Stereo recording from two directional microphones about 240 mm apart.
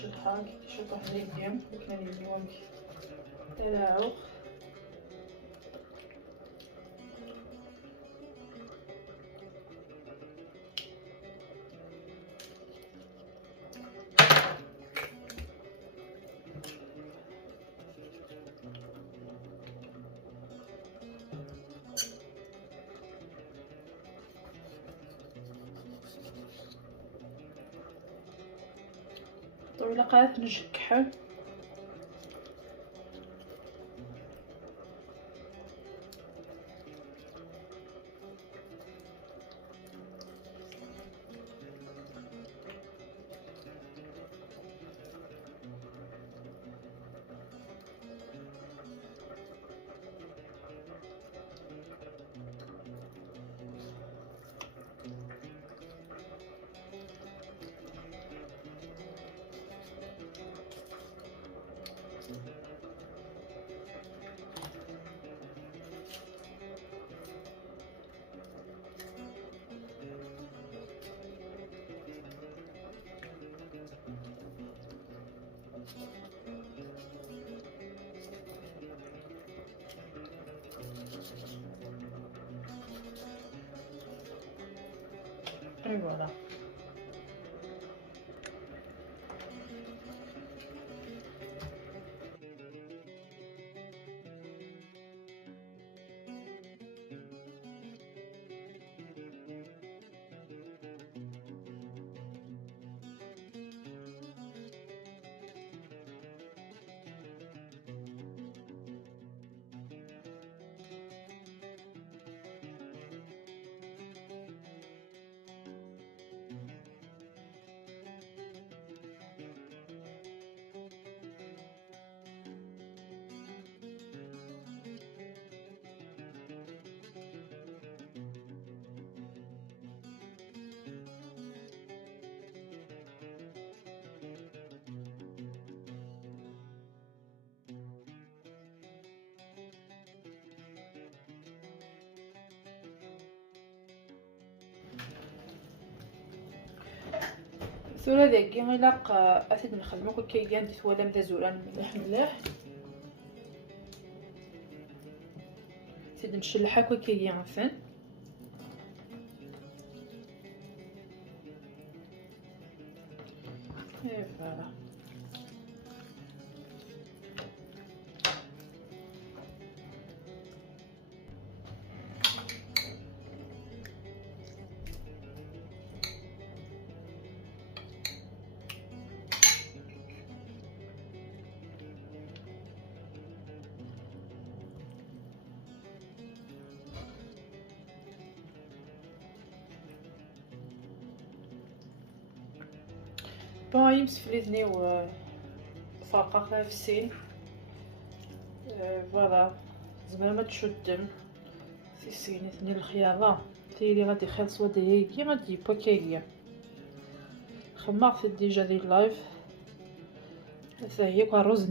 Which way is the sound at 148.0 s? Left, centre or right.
Right.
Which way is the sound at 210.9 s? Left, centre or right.
Right.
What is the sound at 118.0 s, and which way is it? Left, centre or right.
Music, right.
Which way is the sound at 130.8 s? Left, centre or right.
Right.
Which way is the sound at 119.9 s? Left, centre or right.
Right.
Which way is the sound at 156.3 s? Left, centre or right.
Right.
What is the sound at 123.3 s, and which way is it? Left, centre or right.
Music, right.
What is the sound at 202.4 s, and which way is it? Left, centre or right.
Speech, right.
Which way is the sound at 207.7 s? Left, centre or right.
Right.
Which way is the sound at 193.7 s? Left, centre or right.
Right.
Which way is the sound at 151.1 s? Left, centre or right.
Right.